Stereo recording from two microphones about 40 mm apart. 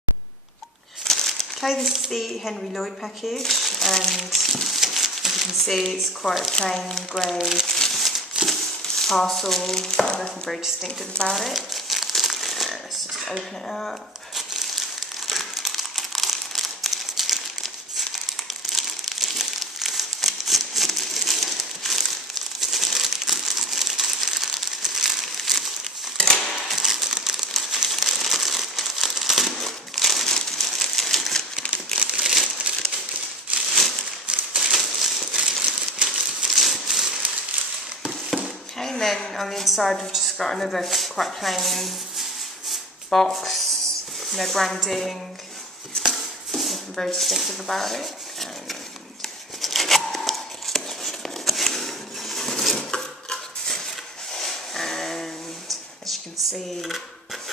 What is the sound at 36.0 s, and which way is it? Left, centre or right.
Crumpling, right.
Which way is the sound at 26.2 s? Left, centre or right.
Centre.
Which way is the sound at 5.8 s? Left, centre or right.
Centre.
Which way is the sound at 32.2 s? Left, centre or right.
Centre.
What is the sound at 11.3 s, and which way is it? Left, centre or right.
Crumpling, centre.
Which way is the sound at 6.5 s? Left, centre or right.
Centre.